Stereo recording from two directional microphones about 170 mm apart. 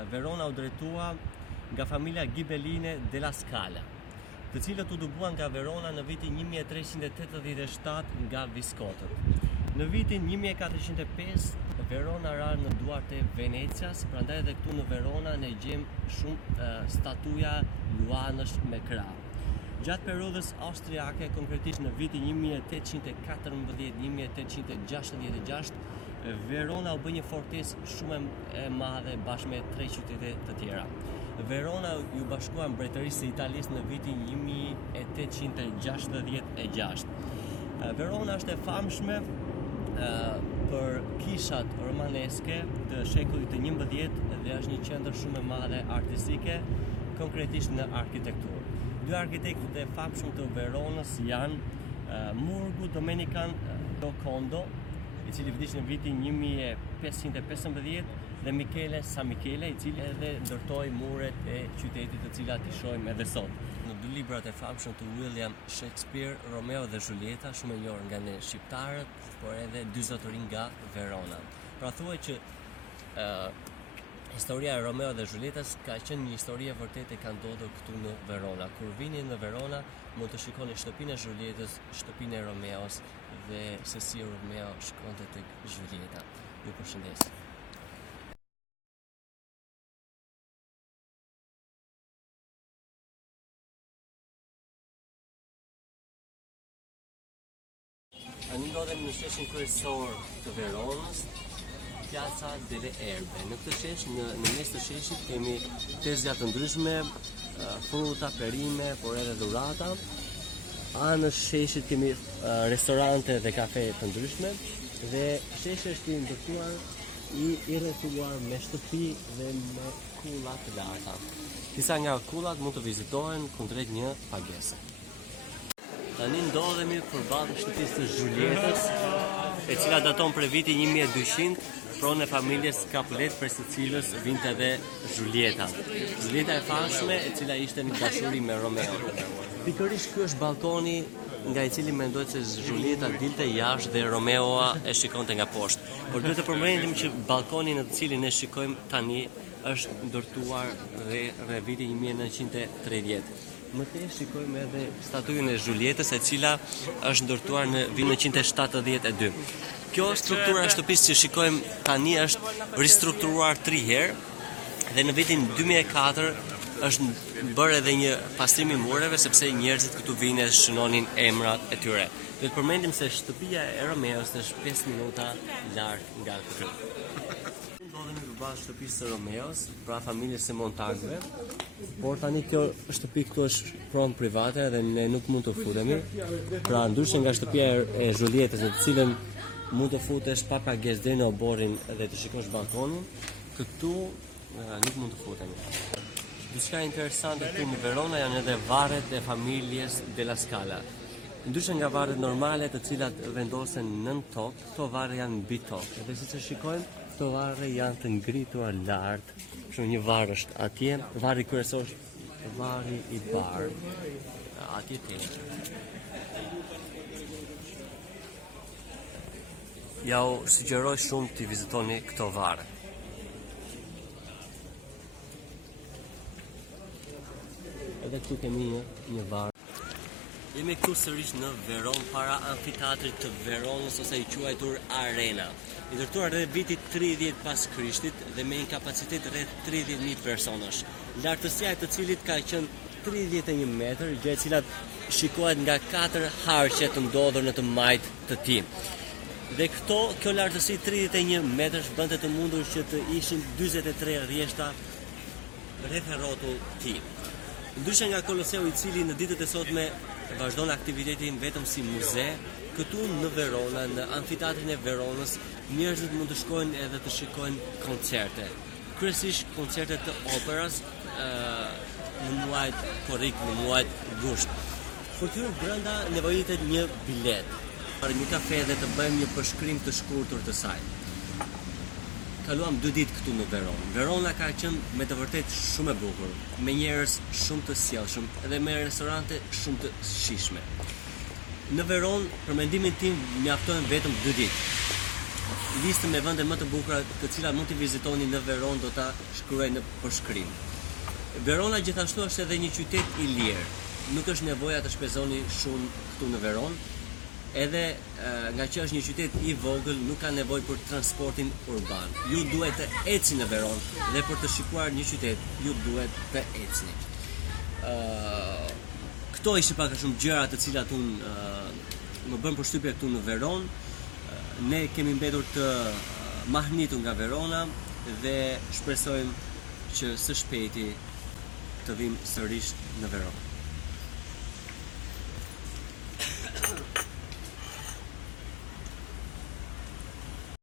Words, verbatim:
Verona u drejtua nga familja Ghibeline della Scala, të cilët u dëbuan nga Verona në vitin një mijë e treqind e tetëdhjetë e shtatë nga Viskotët. Në vitin një mijë e katërqind e pesë, Verona ra në duart e Venecias, prandaj edhe këtu në Verona ne gjejmë shumë uh, statuja luanësh me krah. Gjatë periudhës austriake, konkretisht në vitin një mijë e tetëqind e katërmbëdhjetë - një mijë e tetëqind e gjashtëdhjetë e gjashtë, Verona u bë një fortesë shumë e madhe bashkë me tre qytete të tjera. Verona ju bashkua mbretërisë së Italisë në vitin një mijë e tetëqind e gjashtëdhjetë e gjashtë. Verona është e famshme uh, për kishat romaneske të shekullit të njëmbëdhjetë dhe është një qendër shumë e madhe artistike, konkretisht në arkitekturë. Dy arkitektët e famshëm të Veronës janë uh, Murgu Domenican Giocondo, i cili vdiq në vitin një mijë e pesëqind e pesëmbëdhjetë, dhe Michele San Michele, i cili edhe ndërtoi muret e qytetit të cilat i shohim edhe sot. Në dy librat e famshëm të William Shakespeare, Romeo dhe Julieta, shumë e njohur nga ne shqiptarët, por edhe dy zotëri nga Verona. Pra thuhet që uh, historia e Romeo dhe Julietas ka qenë një histori e vërtetë e ka ndodhur këtu në Verona. Kur vini në Verona, mund të shikoni shtëpinë e Julietas, shtëpinë e Romeos dhe se si Romeo shkonte tek Julieta. Ju përshëndes. Ne ndodhemi në sheshin kryesor të Veronës, Piazza delle Erbe. Në këtë shesh, në, në mes të sheshit kemi tezgja të ndryshme, fruta, perime, por edhe dhurata. Anë sheshit kemi uh, restorante dhe kafe të ndryshme, dhe sheshi është i ndërtuar i i rrethuar me shtëpi dhe me kulla të larta. Disa nga kullat mund të vizitohen kundrejt një pagese. Tani ndodhemi përballë shtëpisë të Julietës, e cila daton prej vitit një mijë e dyqind, pronë e familjes Capulet, prej së cilës vinte edhe Julieta. Julieta e famshme, e cila ishte në dashuri me Romeo. Pikërisht ky është balkoni nga i cili mendohet se Julieta dilte jashtë dhe Romeo e shikonte nga poshtë. Por duhet të përmendim që balkoni në të cilin ne shikojmë tani është ndërtuar dhe rreth vitit një mijë e nëntëqind e tridhjetë. Më tej shikojmë edhe statujën e Julietës, e cila është ndërtuar në vitin një mijë e nëntëqind e shtatëdhjetë e dy. Kjo struktura e shtëpisë që shikojmë tani është ristrukturuar tri herë dhe në vitin dy mijë e katër është bërë edhe një pastrim i mureve sepse njerëzit këtu vinë dhe shënonin emrat e tyre. Do të përmendim se shtëpia e Romeos është pesë minuta larg nga këtu. Ndodhemi përballë shtëpisë së Romeos, pra familjes së Montagëve, por tani kjo shtëpi këtu është pronë private dhe ne nuk mund të futemi. Pra ndryshe nga shtëpia e Julietës, në të cilën mund të futesh pa pagesë deri në oborrin dhe të shikosh balkonin, këtu nuk mund të futemi. Diçka interesante këtu në Verona janë edhe varret e familjes della Scala. Ndryshe nga varret normale të cilat vendosen nën tokë, këto varre janë mbi tokë. Dhe siç e shikojmë, këto varre janë të ngritura lart. Kështu një varr është atje, varri kryesor është varri i bardhë. Atje tjetër. Ja u sugjeroj shumë të vizitoni këto varre. Edhe këtu kemi një, një varr. Jemi këtu sërish në Veronë para amfiteatrit të Veronës ose i quajtur Arena. I ndërtuar rreth vitit tridhjetë pas Krishtit dhe me një kapacitet rreth tridhjetë mijë personash. Lartësia e të cilit ka qenë tridhjetë e një metër, gjë e cilat shikohet nga katër harqe të ndodhur në të majt të tij. Dhe këto, kjo lartësi tridhjetë e një metërsh bënte të mundur që të ishin dyzet e tre rrjeshta rreth e rrotull tij. Ndryshe nga Koloseu i cili në ditët e sotme vazhdon aktivitetin vetëm si muze, këtu në Verona, në amfiteatrin e Veronës, njerëzit mund të shkojnë edhe të shikojnë koncerte. Kryesisht koncerte të operas në muajt korrik, në muajt gusht. Por këtu brenda nevojitet një bilet, për një kafe dhe të bëjmë një përshkrim të shkurtër të saj. Kaluam dy ditë këtu në Veronë. Verona ka qenë me të vërtet shumë e bukur, me njerëz shumë të sjellshëm dhe me restorante shumë të shijshme. Në Veronë, për mendimin tim, mjaftojnë vetëm dy ditë. Listën me vende më të bukura të cilat mund të vizitoni në Veronë do ta shkruaj në përshkrim. Verona gjithashtu është edhe një qytet i lirë. Nuk është nevoja të shpenzoni shumë këtu në Veronë. Edhe nga që është një qytet i vogël, nuk ka nevojë për transportin urban. Ju duhet të ecni në Veronë dhe për të shikuar një qytet, ju duhet të ecni. Uh, këto ishin pak a shumë gjëra të cilat unë uh, më bën përshtypje këtu në Veronë. Uh, ne kemi mbetur të uh, mahnitur nga Verona dhe shpresojmë që së shpejti të vim sërish në Veronë.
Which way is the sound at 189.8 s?
55° left (ahead or behind).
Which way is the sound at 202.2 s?
30° right (ahead or behind).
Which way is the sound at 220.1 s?
15° left (ahead or behind).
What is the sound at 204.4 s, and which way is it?
Speech, centre (ahead or behind).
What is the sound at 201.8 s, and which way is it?
A man's voice, 15° right (ahead or behind).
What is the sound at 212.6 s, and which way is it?
Speech, 40° left (ahead or behind).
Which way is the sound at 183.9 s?
55° left (ahead or behind).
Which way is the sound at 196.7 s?
5° right (ahead or behind).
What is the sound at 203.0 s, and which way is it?
Speech, 5° right (ahead or behind).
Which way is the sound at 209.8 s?
45° left (ahead or behind).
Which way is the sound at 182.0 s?
20° left (ahead or behind).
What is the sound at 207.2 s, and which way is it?
Speech, 55° left (ahead or behind).